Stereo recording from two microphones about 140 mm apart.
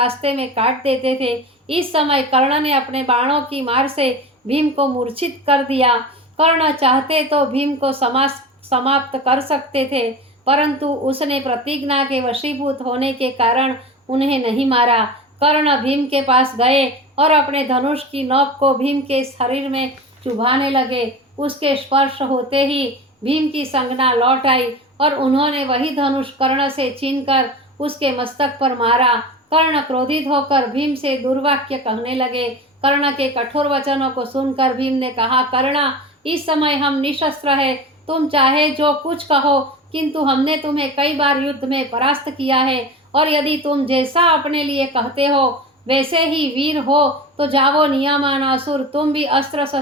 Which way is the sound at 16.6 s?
45° right (ahead or behind).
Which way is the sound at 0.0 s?
45° right (ahead or behind).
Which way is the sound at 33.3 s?
40° right (ahead or behind).